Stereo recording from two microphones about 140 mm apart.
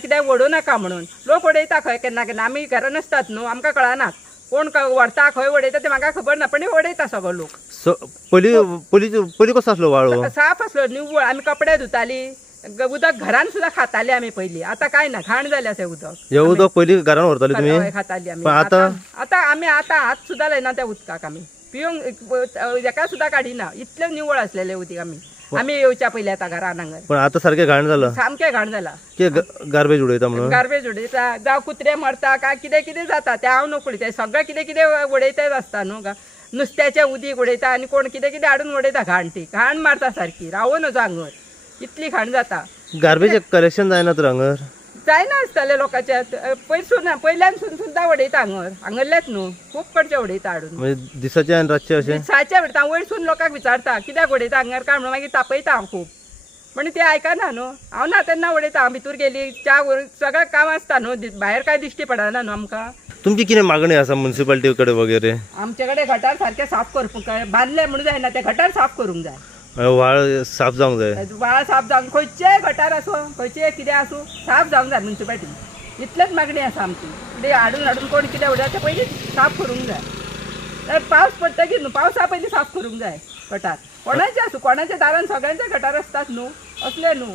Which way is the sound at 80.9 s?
15° right (ahead or behind).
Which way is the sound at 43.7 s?
5° left (ahead or behind).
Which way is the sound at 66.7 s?
15° right (ahead or behind).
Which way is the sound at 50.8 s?
5° left (ahead or behind).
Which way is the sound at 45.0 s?
10° right (ahead or behind).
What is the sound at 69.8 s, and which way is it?
Speech, 5° left (ahead or behind).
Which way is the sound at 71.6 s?
15° right (ahead or behind).